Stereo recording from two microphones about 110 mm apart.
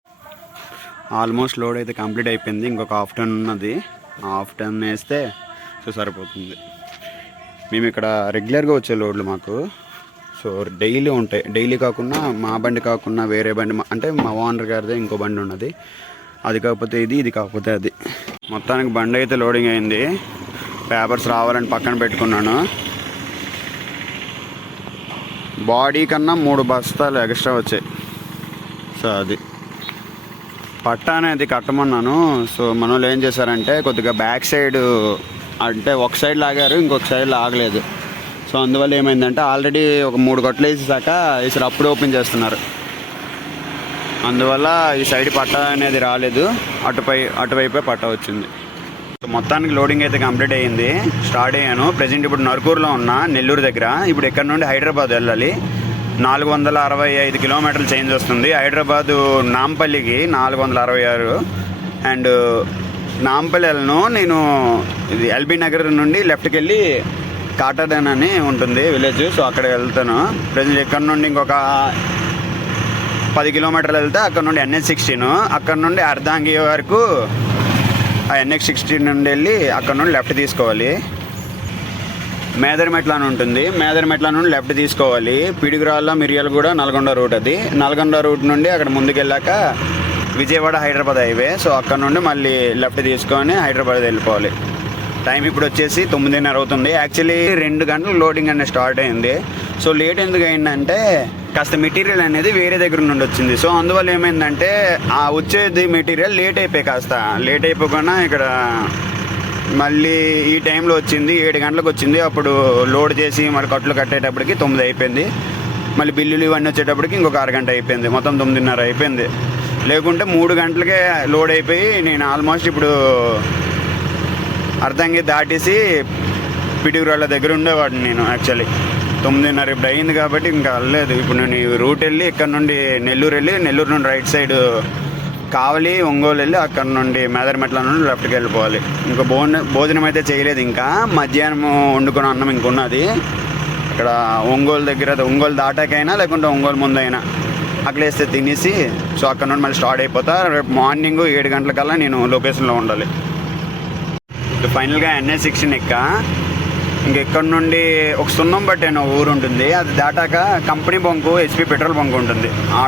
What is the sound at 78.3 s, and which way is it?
Speech, 35° left (ahead or behind).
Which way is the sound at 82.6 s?
25° left (ahead or behind).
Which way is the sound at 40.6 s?
75° left (ahead or behind).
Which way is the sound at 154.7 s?
10° left (ahead or behind).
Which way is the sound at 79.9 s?
15° left (ahead or behind).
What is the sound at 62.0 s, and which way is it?
Speech, 30° left (ahead or behind).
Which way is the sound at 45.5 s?
50° left (ahead or behind).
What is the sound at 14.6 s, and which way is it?
Speech, 35° left (ahead or behind).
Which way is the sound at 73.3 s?
30° left (ahead or behind).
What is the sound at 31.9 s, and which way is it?
Speech, 15° left (ahead or behind).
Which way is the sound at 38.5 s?
90° left.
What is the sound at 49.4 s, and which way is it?
Speech, 10° left (ahead or behind).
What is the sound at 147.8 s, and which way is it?
Speech, 25° left (ahead or behind).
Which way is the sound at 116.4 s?
35° left (ahead or behind).